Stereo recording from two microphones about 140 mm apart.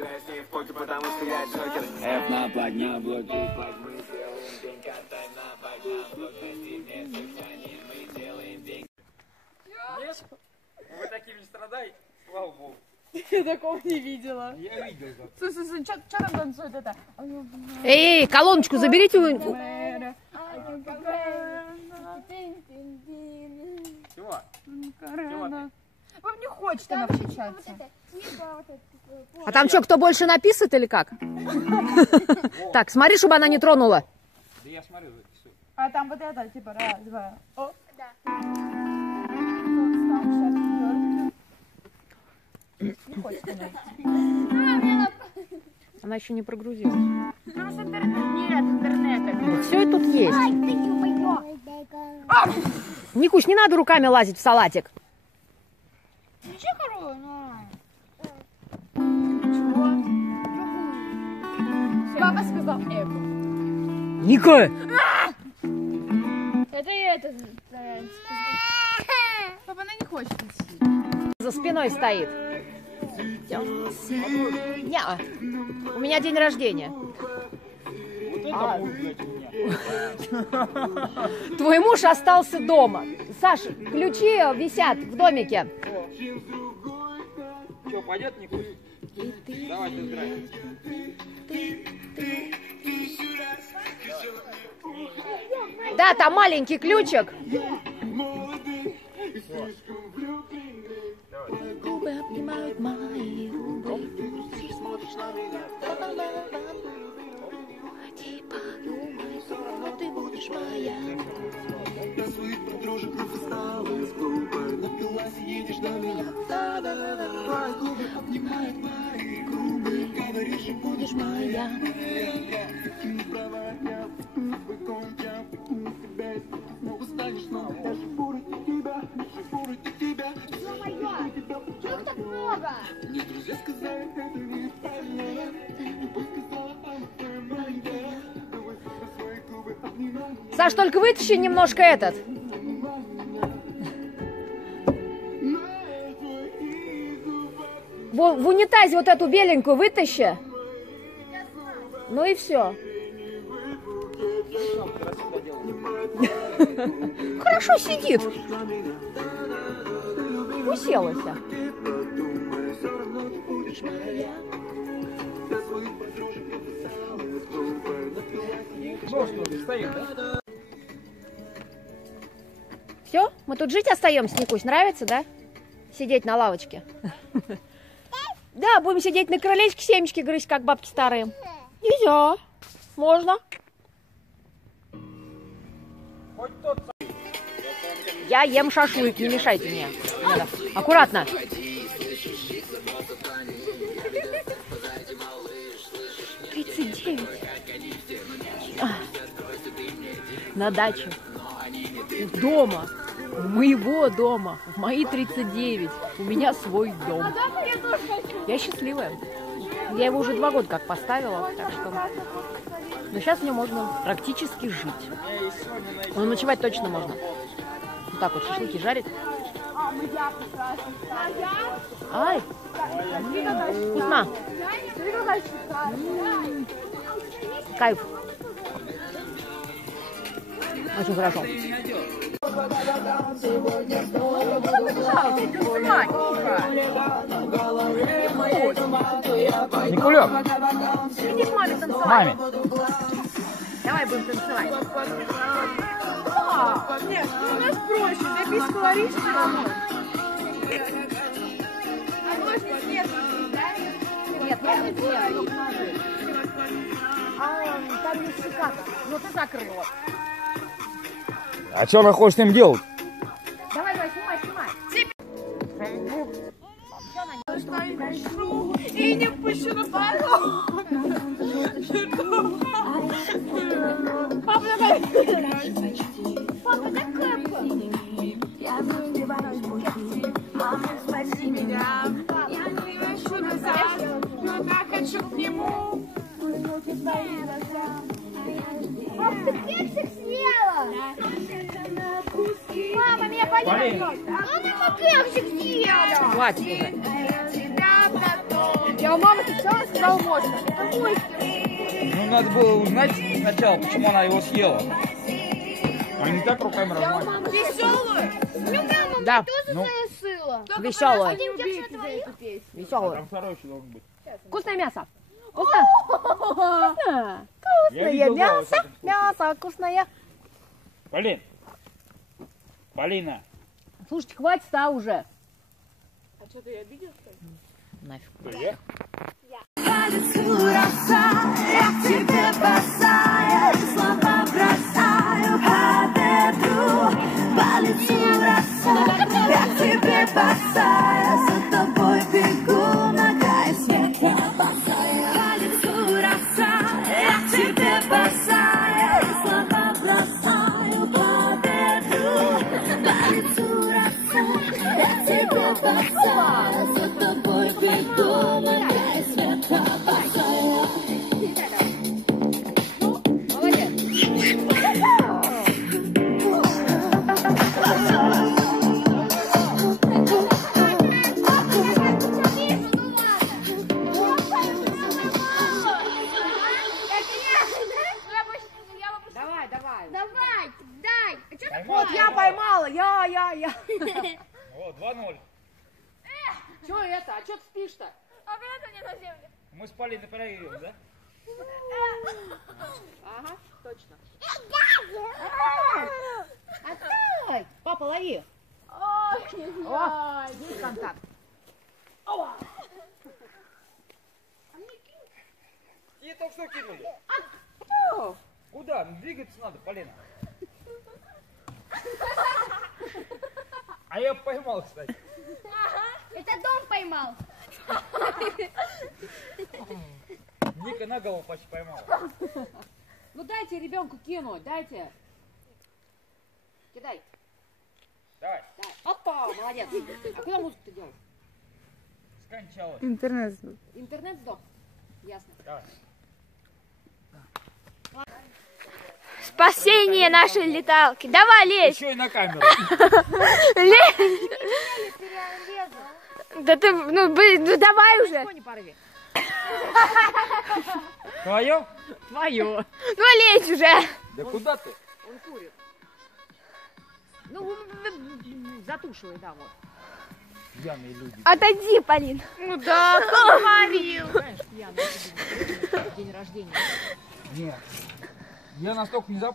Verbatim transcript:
F на подня блоки. Нет? Вы таким не страдаете? Слава богу. Я такого не видела. Я видел. Слушай, слушай, что там танцует это? Эй, колоночку заберите вы. Чего? Вам не хочет она встречаться. А там что, кто больше написывает или как? Так, смотри, чтобы она не тронула. Да я смотрю, записываю. А там вот это, типа, раз, два. О, да. Не хочет она. Она еще не прогрузилась. У нас интернет нет, интернета. Все и тут есть. Никусь, не надо руками лазить в салатик. Ничего хорошего, но... Чего? Папа сказал эго. Ника! Это и это. Папа, она не хочет идти. За спиной стоит. Неа. У меня день рождения. Вот это а... будет, Твой муж остался дома. Саша, ключи висят в домике. Что, пойдет, Никусь? Давай, ты играй. Да, там маленький ключик. Губы обнимают мои губы. Смотришь на меня. Ты подумай, но ты будешь моя. Я своих подружек осталась глупой. Напилась и едешь на меня. Твои губы обнимают мои губы. Говоришь, и будешь моя. Ты не права, я быком, я выкину тебя. Снова станешь снова. Даже пороть тебя, даже пороть тебя. Все моя. Чего так много? Мне друзья сказали, это неправильно. Саш, только вытащи немножко этот. В, в унитазе вот эту беленькую вытащи. Ну и все. Хорошо сидит. Уселась. Все? Мы тут жить остаемся, Никусь? Нравится, да? Сидеть на лавочке. Да, будем сидеть на крылечке, семечки грызть, как бабки старые. Нельзя. Можно. Я ем шашлык, не мешайте мне. Надо. Аккуратно. тридцать девять. На даче. Дома. У моего дома. В мои тридцать девять. У меня свой дом. Я счастливая. Я его уже два года как поставила. Так что... Но сейчас в нем можно практически жить. Но ночевать точно можно. Вот так вот шашлыки жарить. Ай! Вкусно! Кайф! Очень хорошо. Никулек! Иди к маме танцевать. Маме. Давай будем танцевать. А, нет, ну у нас проще. Запись колорички домой. А можно свет? Нет, нет, нет. А он там есть цикада. Ну ты закрыла. А что она хочет им делать? Давай, давай, снимай, снимай. И не пущу на порог. Папа, давай. Папа, да кэпа. Я забиваюсь пути. Мама, спаси меня. Я не хочу назад, но так хочу к нему. Папа, ты кексик съела. Мама, меня подняла. Ну, мы кексик съела. Хватит уже. Я у мамы сначала сказала, можно. Ну, надо было узнать сначала, почему она его съела. А не так руками размахивать. Веселую? Ну, мама, да. Тоже ну, засыла. Веселую. Веселую. Там второй еще должен быть. Вкусное мясо. Вкусно? Вкусно. Вкусное мясо. Мясо вкусное. Полин. Полина. Слушайте, хватит-то уже. А что, ты обиделась? Нафиг. Я? Я тебе бросаю, слова бросаю по ветру, по лицу бросаю. Я тебе бросаю, за тобой бегу, нога и снег я бросаю. По лицу бросаю, я тебе бросаю, слова бросаю по ветру, по лицу бросаю. Я тебе бросаю, за тобой бегу, нога и снег я бросаю. Вот я поймала, я, я, я. Вот, два ноль. Чё это? А чё ты спишь-то? А это не на земле. Мы с Полиной проигрываем, да? Ага, точно. Отдай! Папа, лови. О, есть контакт. Тебе только что кинули. Куда? Двигаться надо, Полина. А я поймал, кстати. Это дом поймал. Ника на голову почти поймала. Ну дайте ребенку кинуть, дайте. Кидай. Давай. Давай. Опа, молодец. А куда музыку-то делаешь? Скончалась. Интернет сдох. Интернет сдох? Ясно. Давай. Спасение нашей леталки. Давай, лезь. Еще и на камеру. Да ты, ну, ну давай уже. Твое? Твое. Ну лезь уже. Да куда ты? Он курит. Ну, затушивай, да, вот. Пьяные люди. Отойди, Полин. Ну да, кто говорил. Знаешь, пьяные люди. День рождения. Нет. Я настолько не запомнил.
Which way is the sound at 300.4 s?
60° left (ahead or behind).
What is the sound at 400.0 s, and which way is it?
A woman's voice, 30° right (ahead or behind).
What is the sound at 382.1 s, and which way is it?
A woman's voice, 20° left (ahead or behind).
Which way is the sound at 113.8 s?
40° right (ahead or behind).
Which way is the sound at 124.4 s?
25° left (ahead or behind).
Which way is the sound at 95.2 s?
40° right (ahead or behind).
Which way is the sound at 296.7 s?
80° left.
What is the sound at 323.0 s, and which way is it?
Speech, 90° right.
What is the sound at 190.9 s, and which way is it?
Speech, 10° left (ahead or behind).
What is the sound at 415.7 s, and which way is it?
Speech, 90° left.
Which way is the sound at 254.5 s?
90° left.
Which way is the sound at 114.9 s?
90° left.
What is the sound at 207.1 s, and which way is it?
Chatter, 35° left (ahead or behind).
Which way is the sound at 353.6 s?
25° right (ahead or behind).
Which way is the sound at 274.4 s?
40° left (ahead or behind).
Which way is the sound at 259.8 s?
65° left (ahead or behind).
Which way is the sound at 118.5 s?
90° left.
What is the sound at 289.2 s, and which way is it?
Children playing, 35° right (ahead or behind).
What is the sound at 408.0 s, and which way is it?
Speech, 25° left (ahead or behind).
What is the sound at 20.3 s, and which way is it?
Speech, 35° left (ahead or behind).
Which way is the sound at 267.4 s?
25° left (ahead or behind).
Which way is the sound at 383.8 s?
45° right (ahead or behind).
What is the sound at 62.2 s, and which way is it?
Speech, 5° right (ahead or behind).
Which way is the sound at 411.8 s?
90° left.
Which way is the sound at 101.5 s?
70° right (ahead or behind).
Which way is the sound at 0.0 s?
15° left (ahead or behind).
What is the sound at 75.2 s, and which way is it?
Speech, 85° right.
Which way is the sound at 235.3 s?
65° left (ahead or behind).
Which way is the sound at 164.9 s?
30° left (ahead or behind).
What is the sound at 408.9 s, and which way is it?
Speech, 90° right.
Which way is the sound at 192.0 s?
75° left (ahead or behind).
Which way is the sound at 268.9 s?
80° left.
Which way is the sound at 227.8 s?
10° left (ahead or behind).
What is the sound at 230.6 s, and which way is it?
Music, 90° left.